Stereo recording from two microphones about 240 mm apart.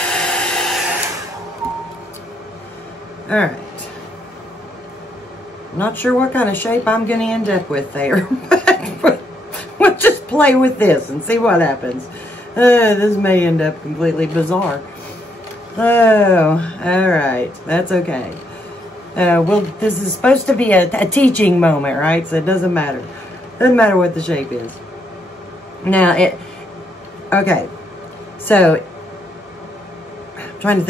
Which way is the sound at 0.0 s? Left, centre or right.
Centre.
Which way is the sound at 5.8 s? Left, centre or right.
Centre.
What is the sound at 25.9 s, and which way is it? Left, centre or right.
Speech, centre.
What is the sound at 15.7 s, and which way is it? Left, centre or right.
Speech, centre.